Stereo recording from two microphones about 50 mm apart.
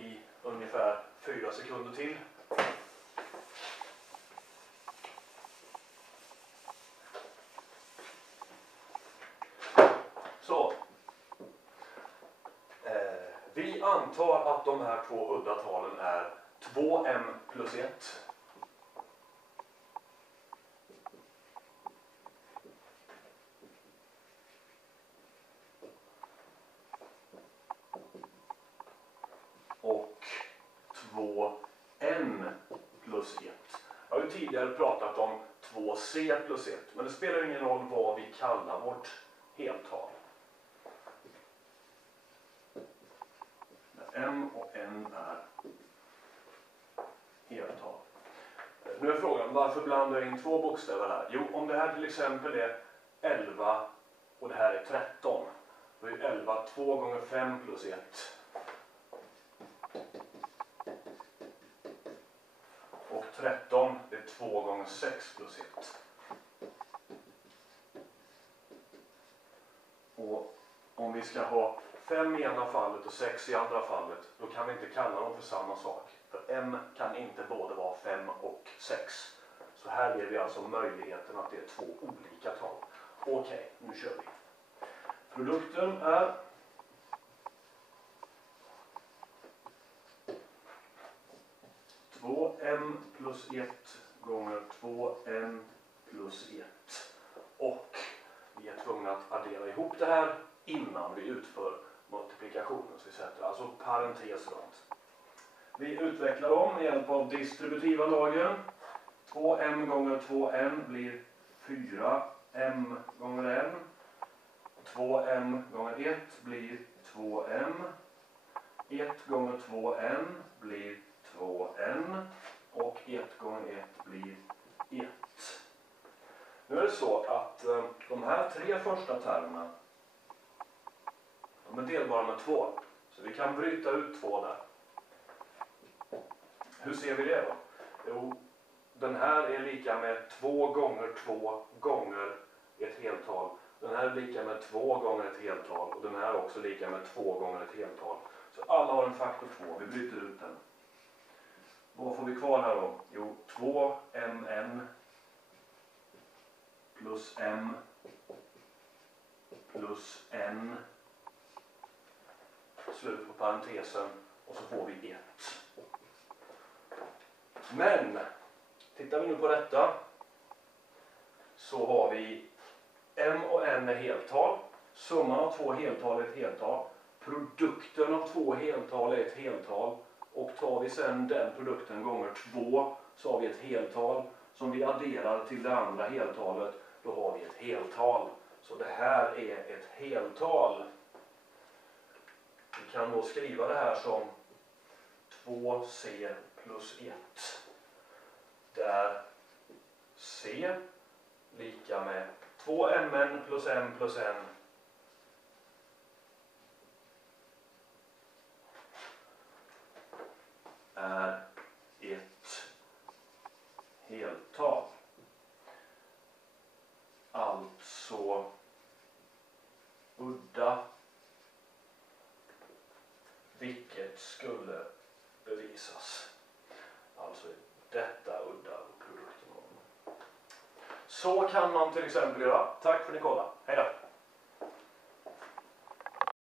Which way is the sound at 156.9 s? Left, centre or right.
Centre.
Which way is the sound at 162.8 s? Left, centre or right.
Centre.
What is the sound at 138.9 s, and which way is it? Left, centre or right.
Speech, centre.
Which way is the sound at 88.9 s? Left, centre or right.
Centre.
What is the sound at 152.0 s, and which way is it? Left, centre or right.
Speech, centre.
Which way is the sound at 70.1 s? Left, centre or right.
Centre.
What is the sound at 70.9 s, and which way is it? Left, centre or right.
Speech, centre.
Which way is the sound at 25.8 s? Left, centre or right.
Centre.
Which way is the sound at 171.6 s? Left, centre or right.
Centre.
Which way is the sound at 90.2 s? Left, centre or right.
Centre.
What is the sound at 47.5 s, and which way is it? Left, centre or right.
Speech, centre.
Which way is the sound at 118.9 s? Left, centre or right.
Centre.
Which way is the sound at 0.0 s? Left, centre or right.
Centre.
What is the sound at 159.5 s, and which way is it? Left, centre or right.
Speech, centre.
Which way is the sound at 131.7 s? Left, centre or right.
Centre.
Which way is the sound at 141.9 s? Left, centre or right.
Centre.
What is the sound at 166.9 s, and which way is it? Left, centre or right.
Drawer open or close, centre.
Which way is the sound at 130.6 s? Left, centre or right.
Centre.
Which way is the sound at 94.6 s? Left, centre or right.
Centre.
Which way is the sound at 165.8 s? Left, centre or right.
Left.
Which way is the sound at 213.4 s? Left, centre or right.
Centre.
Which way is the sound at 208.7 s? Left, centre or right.
Centre.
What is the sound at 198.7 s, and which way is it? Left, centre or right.
Speech, centre.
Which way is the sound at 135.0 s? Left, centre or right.
Centre.